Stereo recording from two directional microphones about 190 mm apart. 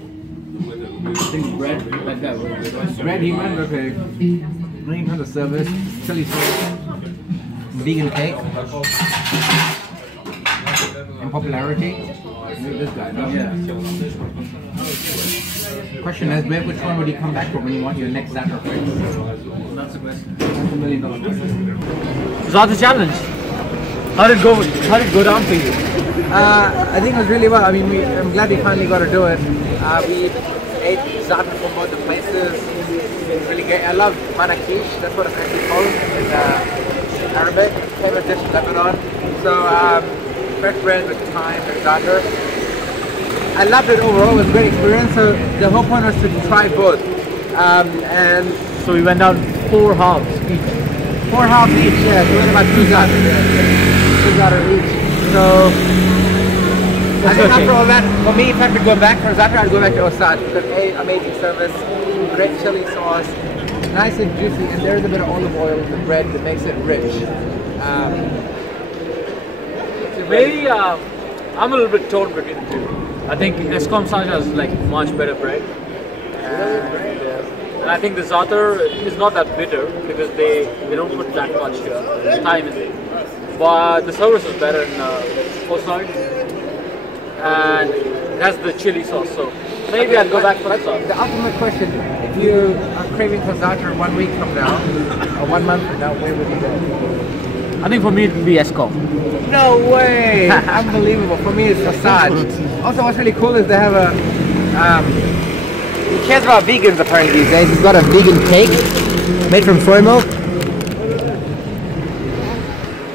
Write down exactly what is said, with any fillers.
Think bread like that. Bread, he went okay. Green kind of service, chili sauce, vegan cake. In popularity, this guy, no? Yeah. Question is, where which one would you come back from when you want your next sacrifice? That's a question. That's a million dollar question. Was that the challenge? How did it go? How did it go down for you? Uh, I think it was really well. I mean, we, I'm glad we finally got to do it. Uh, we ate za'atar from both the places. Really great. I love manakish. That's what it's actually called in uh, Arabic. Favorite dish in Lebanon. So um, fresh bread with thyme and za'atar. I loved it overall. It was a great experience. So the whole point was to try both. Um, and so we went down four halves each. Four halves each. Yeah. So we had about two za'atar. Yeah. Two za'atar each. So. I think okay. After all that, for me, if I could go back for za'atar, I'd go back to Osad. Because A, amazing service, great chili sauce, nice and juicy, and there's a bit of olive oil in the bread that makes it rich. Um, it's very, uh, I'm a little bit torn between the two. I think Eskom Saja is like much better bread. And, uh, and I think the za'atar is not that bitter because they, they don't put that much uh, time in it. But the service is better in uh, Osad. And it has the chili sauce, so maybe I'll go back for that sauce. The ultimate question, if you are craving for za'atar one week from now, or one month from now, where would you go? I think for me it would be Eskom. No way! Unbelievable. For me it's Osad. Also what's really cool is they have a, um, he cares about vegans apparently these days. He's got a vegan cake made from soy milk.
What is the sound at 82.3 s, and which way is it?
A man's voice, 45° left (ahead or behind).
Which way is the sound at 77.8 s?
5° right (ahead or behind).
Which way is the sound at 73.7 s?
5° right (ahead or behind).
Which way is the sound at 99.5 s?
35° left (ahead or behind).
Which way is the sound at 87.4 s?
Centre (ahead or behind).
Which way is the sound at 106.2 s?
Centre (ahead or behind).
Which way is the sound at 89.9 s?
5° left (ahead or behind).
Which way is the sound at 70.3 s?
Centre (ahead or behind).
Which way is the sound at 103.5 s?
15° left (ahead or behind).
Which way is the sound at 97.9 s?
5° left (ahead or behind).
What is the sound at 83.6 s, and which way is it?
Speech, centre (ahead or behind).